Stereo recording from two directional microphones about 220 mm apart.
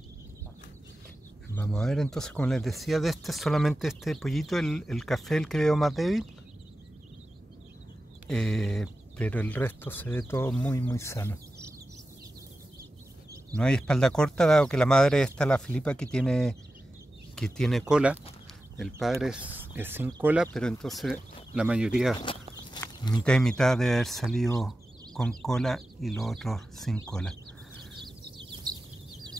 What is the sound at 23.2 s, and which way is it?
Speech, 5° left (ahead or behind).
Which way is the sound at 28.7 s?
20° right (ahead or behind).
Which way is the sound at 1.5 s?
5° left (ahead or behind).